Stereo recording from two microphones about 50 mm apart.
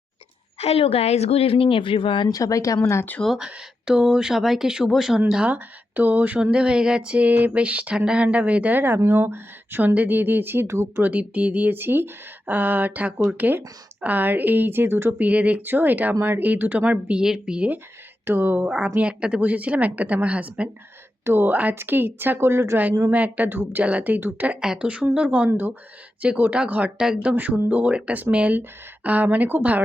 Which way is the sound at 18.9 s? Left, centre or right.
Right.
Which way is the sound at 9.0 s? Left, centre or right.
Right.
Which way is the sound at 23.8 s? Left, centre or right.
Right.